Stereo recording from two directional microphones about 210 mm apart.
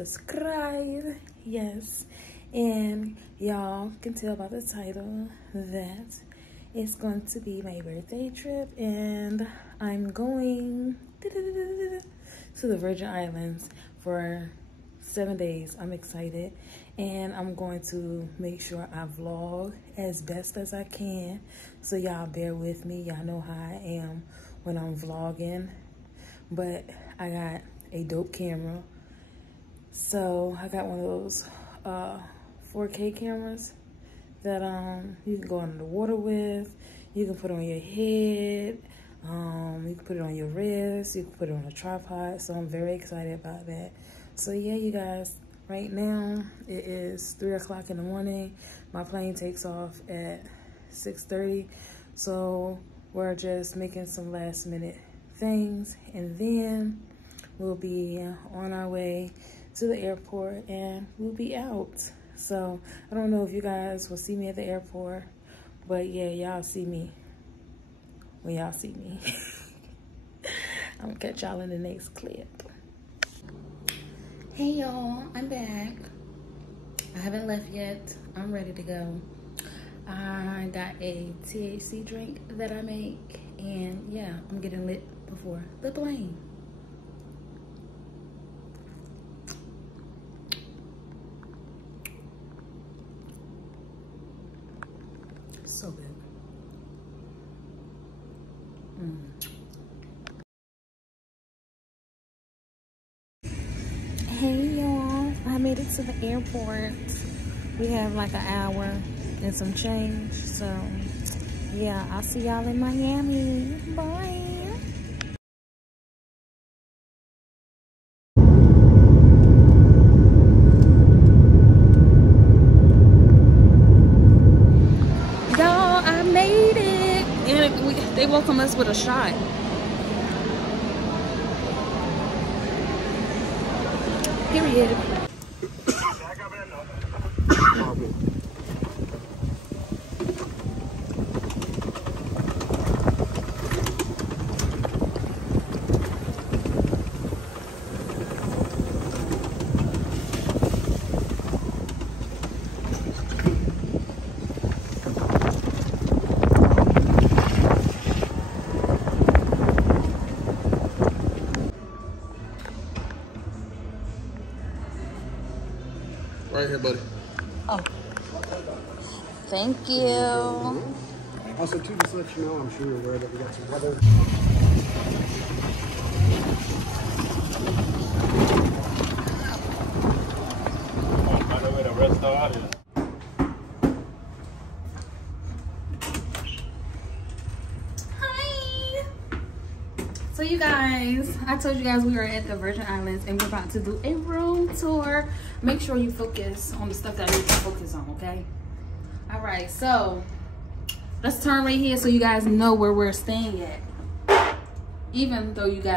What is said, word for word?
subscribe. Yes, and y'all can tell by the title that it's going to be my birthday trip, and I'm going to the Virgin Islands for seven days. I'm excited, and I'm going to make sure I vlog as best as I can, so y'all bear with me. Y'all know how I am when I'm vlogging, but I got a dope camera. So I got one of those uh, four K cameras that um you can go under the water with. You can put it on your head. Um, you can put it on your wrist. You can put it on a tripod. So I'm very excited about that. So yeah, you guys, right now it is three o'clock in the morning. My plane takes off at six thirty. So we're just making some last minute things, and then we'll be on our way to the airport and we'll be out. So I don't know if you guys will see me at the airport, but yeah, y'all see me when y'all see me. I'm gonna catch y'all in the next clip. Hey y'all, I'm back. I haven't left yet. I'm ready to go. I got a T H C drink that I make, and yeah, I'm getting lit before the plane. So good. Mm. Hey y'all, I made it to the airport. We have like an hour and some change, so yeah, I'll see y'all in Miami. Bye. They welcome us with a shot. Period. Right here, buddy. Oh. Thank you. Also, too, just to let you know, I'm sure you're aware that we got some weather. By the way, the rest of the audience. Hi. So you guys, I told you guys we were at the Virgin Islands and we're about to do a room tour. Make sure you focus on the stuff that I need to focus on, okay? All right, so let's turn right here so you guys know where we're staying at. Even though you guys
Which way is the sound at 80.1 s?
5° right (ahead or behind).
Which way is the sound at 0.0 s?
10° right (ahead or behind).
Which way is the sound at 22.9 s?
10° right (ahead or behind).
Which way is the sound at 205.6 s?
25° left (ahead or behind).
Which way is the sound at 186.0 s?
Centre (ahead or behind).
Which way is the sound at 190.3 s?
5° left (ahead or behind).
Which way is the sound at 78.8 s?
5° right (ahead or behind).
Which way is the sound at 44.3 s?
10° right (ahead or behind).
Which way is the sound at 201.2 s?
5° left (ahead or behind).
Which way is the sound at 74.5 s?
10° right (ahead or behind).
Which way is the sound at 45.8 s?
10° right (ahead or behind).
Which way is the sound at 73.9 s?
10° right (ahead or behind).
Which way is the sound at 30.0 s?
10° right (ahead or behind).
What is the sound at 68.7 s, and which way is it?
Speech, 10° right (ahead or behind).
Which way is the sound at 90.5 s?
5° right (ahead or behind).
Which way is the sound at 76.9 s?
5° right (ahead or behind).